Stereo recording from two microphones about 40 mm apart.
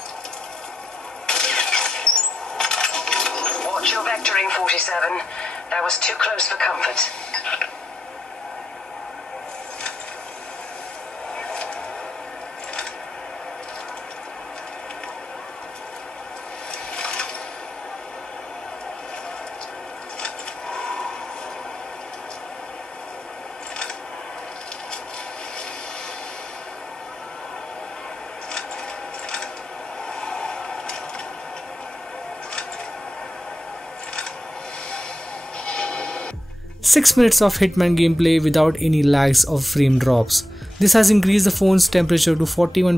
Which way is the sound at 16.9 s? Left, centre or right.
Left.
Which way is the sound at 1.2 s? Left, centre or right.
Centre.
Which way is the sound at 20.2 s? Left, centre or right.
Left.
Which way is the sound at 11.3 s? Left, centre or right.
Left.